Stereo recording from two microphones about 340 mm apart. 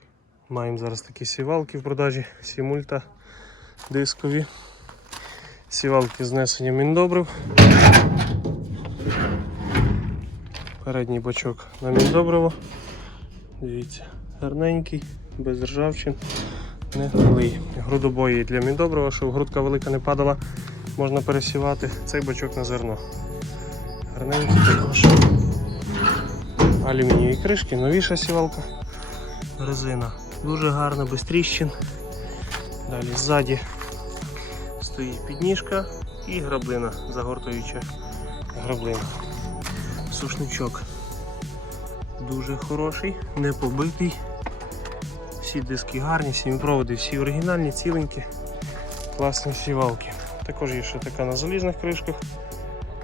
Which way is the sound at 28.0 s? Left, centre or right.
Right.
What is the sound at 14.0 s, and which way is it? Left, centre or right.
Speech, centre.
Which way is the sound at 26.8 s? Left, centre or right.
Centre.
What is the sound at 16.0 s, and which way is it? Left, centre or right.
Speech, right.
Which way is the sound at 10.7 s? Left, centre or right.
Centre.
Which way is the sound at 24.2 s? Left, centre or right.
Centre.